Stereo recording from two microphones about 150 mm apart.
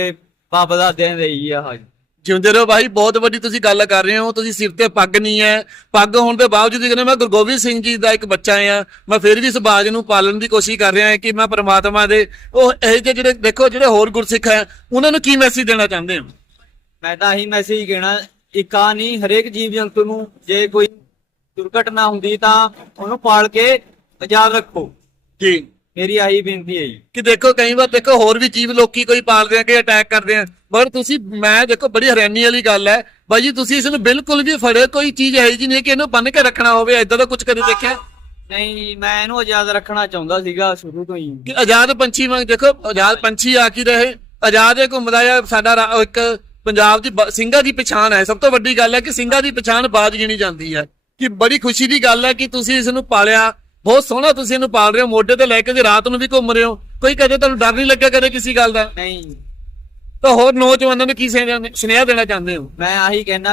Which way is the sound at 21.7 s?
20° left (ahead or behind).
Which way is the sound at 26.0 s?
20° left (ahead or behind).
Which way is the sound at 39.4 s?
15° left (ahead or behind).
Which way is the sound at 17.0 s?
20° left (ahead or behind).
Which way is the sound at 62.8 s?
20° left (ahead or behind).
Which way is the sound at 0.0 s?
20° left (ahead or behind).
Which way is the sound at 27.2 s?
Centre (ahead or behind).